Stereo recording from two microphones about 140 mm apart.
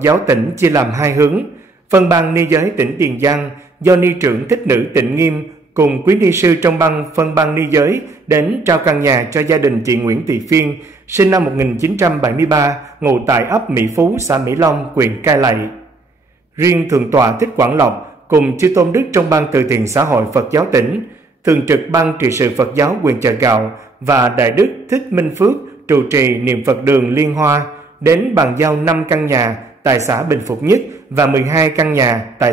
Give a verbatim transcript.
giáo tỉnh chia làm hai hướng. Phân ban ni giới tỉnh Tiền Giang do ni trưởng Thích Nữ Tịnh Nghiêm cùng quý ni sư trong bang phân ban ni giới đến trao căn nhà cho gia đình chị Nguyễn Thị Phiên, sinh năm một nghìn chín trăm bảy mươi ba, ngụ tại ấp Mỹ Phú, xã Mỹ Long, huyện Cai Lậy. Riêng Thượng tọa Thích Quảng Lộc cùng chư tôn đức trong ban từ thiện xã hội Phật giáo tỉnh, thường trực ban trị sự Phật giáo huyện Chợ Gạo và Đại đức Thích Minh Phước trụ trì niệm Phật đường Liên Hoa đến bàn giao năm căn nhà tại xã Bình Phục Nhất và mười hai căn nhà tại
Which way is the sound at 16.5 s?
20° right (ahead or behind).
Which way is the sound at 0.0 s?
20° right (ahead or behind).